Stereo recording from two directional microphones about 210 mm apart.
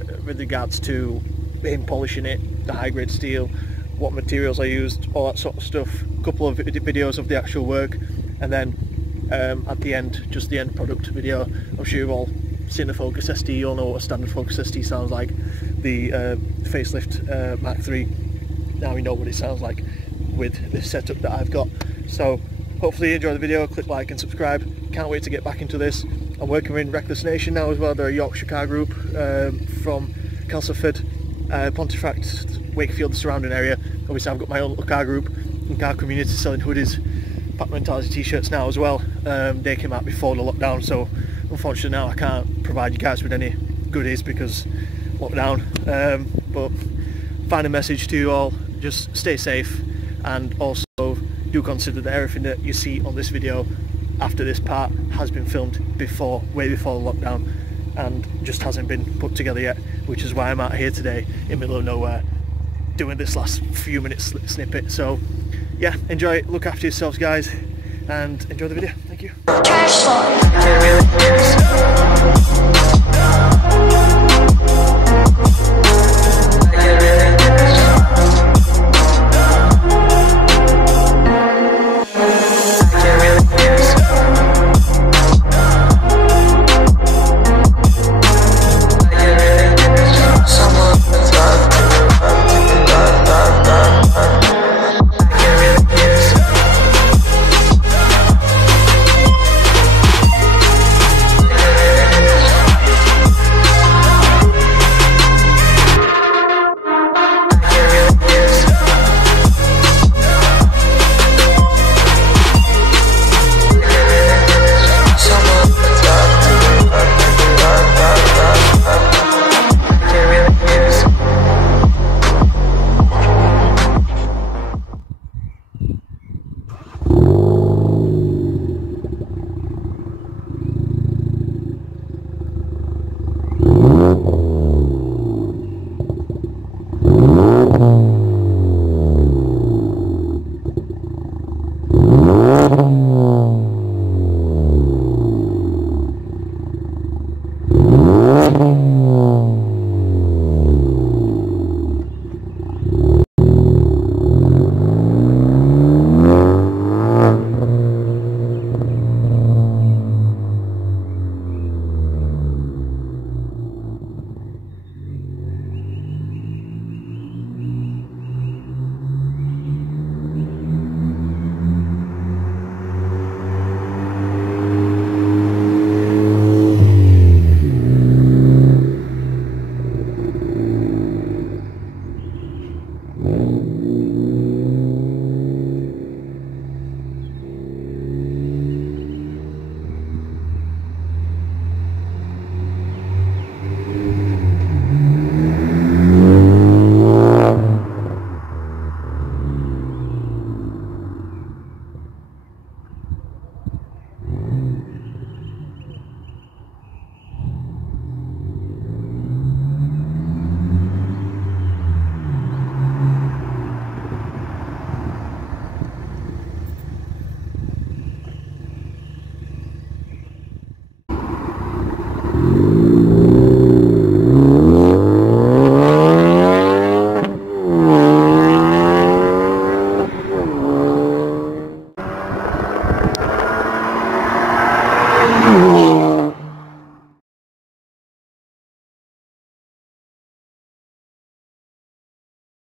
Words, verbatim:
with regards to in polishing it, the high grade steel, what materials I used, all that sort of stuff. A couple of videos of the actual work, and then um, at the end, just the end product video. I'm sure you've all seen the Focus S T, you all know what a standard Focus S T sounds like. The uh, facelift uh, Mark three, now we know what it sounds like with this setup that I've got. So hopefully you enjoy the video, click like and subscribe. Can't wait to get back into this. I'm working with Reckless Nation now as well. They're a Yorkshire car group um, from Castleford, uh, Pontefract, Wakefield, the surrounding area. Obviously I've got my own little car group and car community selling hoodies, Pack Mentality t-shirts now as well. Um, they came out before the lockdown, so unfortunately now I can't provide you guys with any goodies because lockdown. Um, but final message to you all, just stay safe, and also do consider that everything that you see on this video after this part has been filmed before, way before the lockdown, and just hasn't been put together yet, which is why I'm out here today in the middle of nowhere doing this last few minutes snippet. So yeah, enjoy it, look after yourselves guys, and enjoy the video. Thank you.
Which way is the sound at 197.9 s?
10° left (ahead or behind).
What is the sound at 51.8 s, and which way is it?
Speech, 5° left (ahead or behind).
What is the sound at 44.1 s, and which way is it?
Speech, 5° left (ahead or behind).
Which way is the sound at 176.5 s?
20° right (ahead or behind).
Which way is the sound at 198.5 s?
15° left (ahead or behind).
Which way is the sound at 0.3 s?
10° left (ahead or behind).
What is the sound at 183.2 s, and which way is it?
Music, 50° right (ahead or behind).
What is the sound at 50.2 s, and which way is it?
Vehicle, 5° left (ahead or behind).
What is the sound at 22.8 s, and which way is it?
Speech, centre (ahead or behind).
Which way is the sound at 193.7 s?
35° right (ahead or behind).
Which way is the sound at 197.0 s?
25° right (ahead or behind).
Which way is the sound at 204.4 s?
Centre (ahead or behind).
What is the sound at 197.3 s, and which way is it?
Music, 5° right (ahead or behind).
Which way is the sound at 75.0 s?
Centre (ahead or behind).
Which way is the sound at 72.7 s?
Centre (ahead or behind).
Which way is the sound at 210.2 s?
20° left (ahead or behind).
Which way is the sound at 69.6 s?
Centre (ahead or behind).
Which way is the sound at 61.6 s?
5° right (ahead or behind).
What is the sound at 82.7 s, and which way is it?
Music, centre (ahead or behind).